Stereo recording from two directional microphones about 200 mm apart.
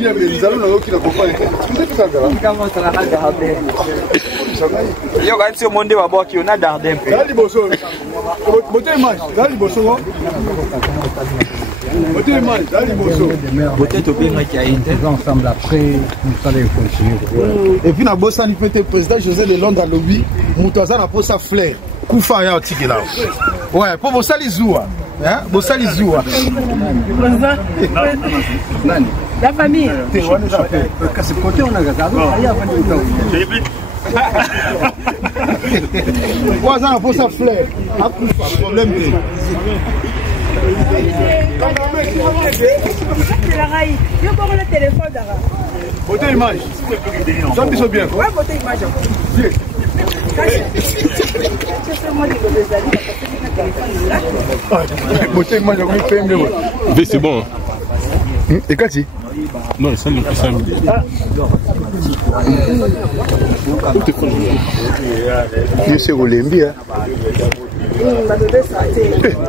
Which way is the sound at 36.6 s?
10° right (ahead or behind).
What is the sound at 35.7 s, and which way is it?
A man's voice, 10° left (ahead or behind).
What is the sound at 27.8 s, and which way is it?
A man's voice, 10° left (ahead or behind).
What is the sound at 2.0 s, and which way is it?
Speech, 25° right (ahead or behind).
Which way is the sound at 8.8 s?
25° right (ahead or behind).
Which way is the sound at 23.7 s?
25° left (ahead or behind).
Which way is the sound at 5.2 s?
15° left (ahead or behind).